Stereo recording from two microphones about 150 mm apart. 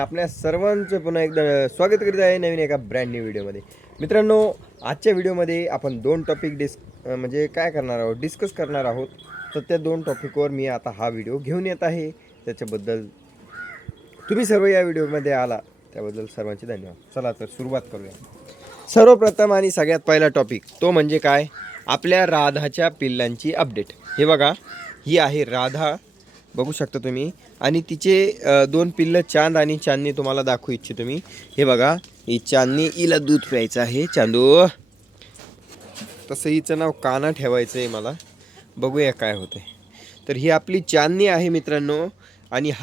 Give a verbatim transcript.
आपल्या सर्वांचं पुन्हा एकदा स्वागत करीत आहे नवीन एका ब्रँड न्यू व्हिडिओमध्ये. मित्रांनो, आजच्या व्हिडिओमध्ये आपण दोन टॉपिक डिस् म्हणजे काय करणार आहोत डिस्कस करणार आहोत. तर त्या दोन टॉपिकवर मी आता हा व्हिडिओ घेऊन येत आहे. त्याच्याबद्दल तुम्ही सर्व या व्हिडिओमध्ये आला त्याबद्दल सर्वांचे धन्यवाद. चला तर सुरुवात करूया. सर्वप्रथम आणि सगळ्यात पहिला टॉपिक तो म्हणजे काय, आपल्या राधाच्या पिल्लांची अपडेट. हे बघा, ही आहे राधा, बघू शकता तुम्ही. आणि तिचे दोन पिल्लं चांद आणि चांदणी तुम्हाला दाखवू इच्छितो मी. हे बघा, ही चांदणी, हिला दूध प्यायचं आहे. चांदू, तसं हिचं नाव काना ठेवायचं आहे मला. बघूया काय होतं. तर ही आपली चांदणी आहे मित्रांनो. आणि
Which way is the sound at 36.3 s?
Centre (ahead or behind).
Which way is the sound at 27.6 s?
Centre (ahead or behind).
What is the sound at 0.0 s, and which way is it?
Speech, 15° left (ahead or behind).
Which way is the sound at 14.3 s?
15° left (ahead or behind).